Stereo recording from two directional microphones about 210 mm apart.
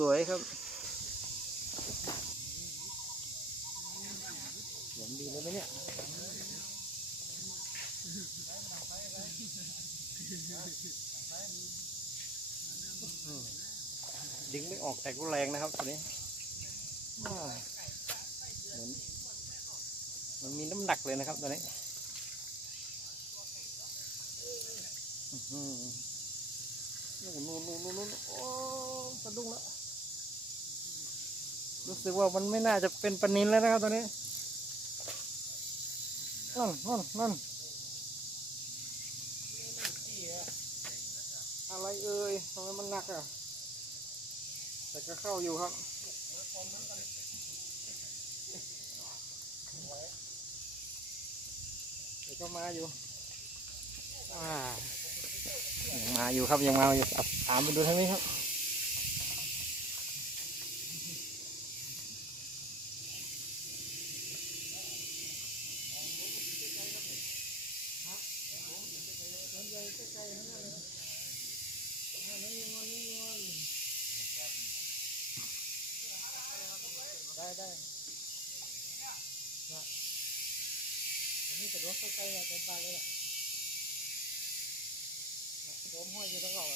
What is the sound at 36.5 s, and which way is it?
Speech, 5° right (ahead or behind).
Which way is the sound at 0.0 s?
Centre (ahead or behind).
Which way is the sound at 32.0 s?
Centre (ahead or behind).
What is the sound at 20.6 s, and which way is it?
Speech, centre (ahead or behind).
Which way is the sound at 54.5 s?
5° left (ahead or behind).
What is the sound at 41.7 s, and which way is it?
Speech, centre (ahead or behind).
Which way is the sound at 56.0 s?
Centre (ahead or behind).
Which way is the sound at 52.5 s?
Centre (ahead or behind).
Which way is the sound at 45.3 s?
Centre (ahead or behind).